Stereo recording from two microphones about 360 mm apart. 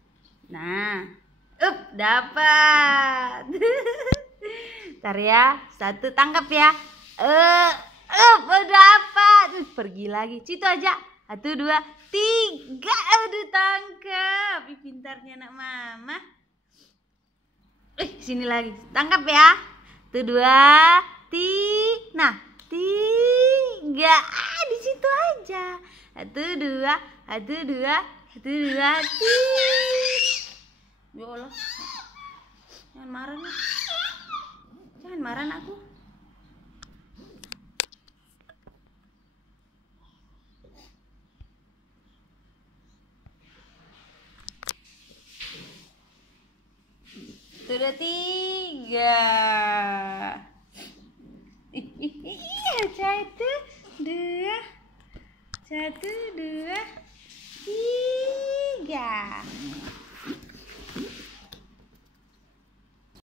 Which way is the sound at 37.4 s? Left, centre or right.
Left.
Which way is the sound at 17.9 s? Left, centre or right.
Centre.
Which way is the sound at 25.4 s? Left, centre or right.
Centre.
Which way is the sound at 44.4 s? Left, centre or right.
Left.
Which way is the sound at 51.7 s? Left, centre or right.
Centre.